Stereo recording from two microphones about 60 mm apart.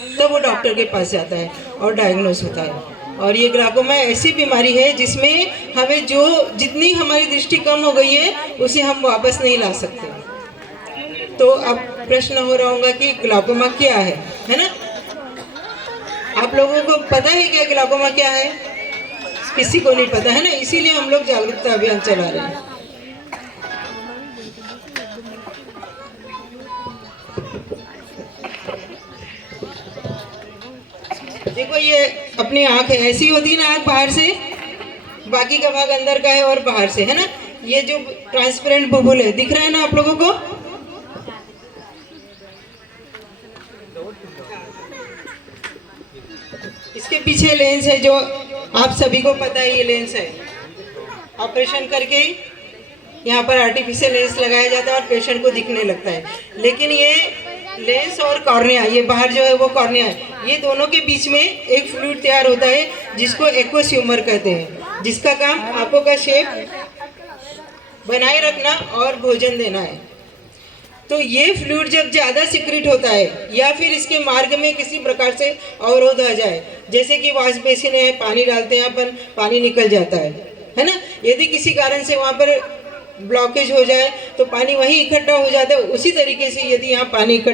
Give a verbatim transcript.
तो वो डॉक्टर के पास जाता है और डायग्नोस होता है। और ये ग्लाकोमा ऐसी बीमारी है जिसमें हमें जो जितनी हमारी दृष्टि कम हो गई है उसे हम वापस नहीं ला सकते। तो अब प्रश्न हो रहा होगा कि ग्लाकोमा क्या है, है ना? आप लोगों को पता है क्या ग्लाकोमा क्या है? किसी को नहीं पता है ना, इसीलिए हम लोग जागरूकता अभियान चला रहे हैं। देखो ये अपनी आँख है, ऐसी होती है ना आँख बाहर से, बाकी का भाग अंदर का है और बाहर से, है ना? ये जो ट्रांसपेरेंट बबुल है दिख रहा है ना आप लोगों को? इसके पीछे लेंस है जो आप सभी को पता है, ये लेंस है। ऑपरेशन करके यहाँ पर आर्टिफिशियल लेंस लगाया जाता है और पेशेंट को दिखने लगता है। लेकिन ये लेंस और कॉर्निया, ये बाहर जो है वो कॉर्निया है, ये दोनों के बीच में एक फ्लूइड तैयार होता है जिसको एक्वस ह्यूमर कहते हैं, जिसका काम आंखों का शेप बनाए रखना और भोजन देना है। तो ये फ्लूइड जब ज़्यादा सिक्रेट होता है या फिर इसके मार्ग में किसी प्रकार से अवरोध आ जाए, जैसे कि वॉश बेसिन है, पानी डालते हैं अपन, पानी निकल जाता है, है ना? यदि किसी कारण से वहाँ पर ब्लॉकेज हो जाए तो पानी वहीं इकट्ठा हो जाता है। उसी तरीके से यदि यहाँ पानी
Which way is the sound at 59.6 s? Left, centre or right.
Left.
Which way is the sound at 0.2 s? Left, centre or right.
Left.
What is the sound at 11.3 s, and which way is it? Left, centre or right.
A man's voice, left.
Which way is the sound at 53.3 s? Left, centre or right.
Left.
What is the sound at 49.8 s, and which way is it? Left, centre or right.
A woman's voice, centre.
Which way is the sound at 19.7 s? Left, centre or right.
Left.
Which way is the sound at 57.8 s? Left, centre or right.
Left.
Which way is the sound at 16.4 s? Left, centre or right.
Left.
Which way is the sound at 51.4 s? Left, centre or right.
Left.